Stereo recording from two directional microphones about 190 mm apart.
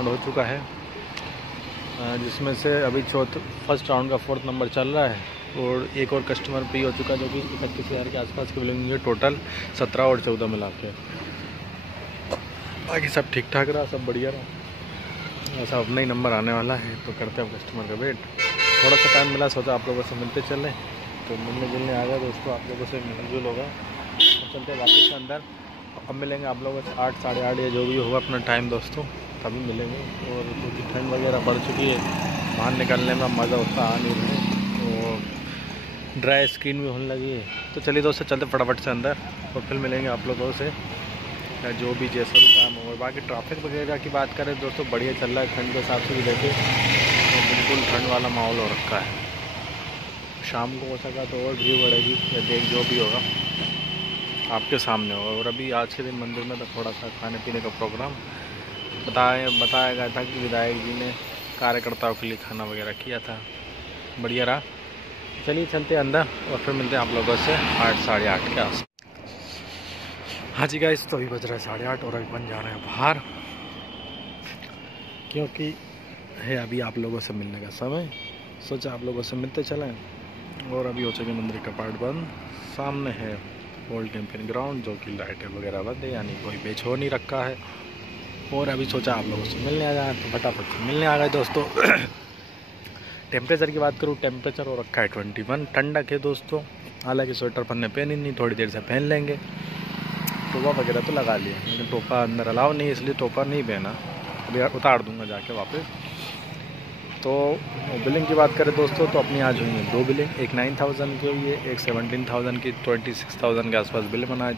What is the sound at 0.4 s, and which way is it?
Speech, 10° left (ahead or behind).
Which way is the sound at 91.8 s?
5° right (ahead or behind).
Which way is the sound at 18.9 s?
20° left (ahead or behind).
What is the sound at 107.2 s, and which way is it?
Speech, 20° left (ahead or behind).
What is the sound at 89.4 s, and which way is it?
Speech, 25° left (ahead or behind).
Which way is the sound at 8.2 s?
25° left (ahead or behind).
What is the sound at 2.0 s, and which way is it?
Speech, 20° left (ahead or behind).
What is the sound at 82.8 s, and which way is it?
Speech, centre (ahead or behind).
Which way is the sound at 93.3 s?
15° left (ahead or behind).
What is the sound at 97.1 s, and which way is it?
Speech, 20° left (ahead or behind).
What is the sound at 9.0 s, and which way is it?
Speech, 10° left (ahead or behind).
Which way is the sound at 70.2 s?
Centre (ahead or behind).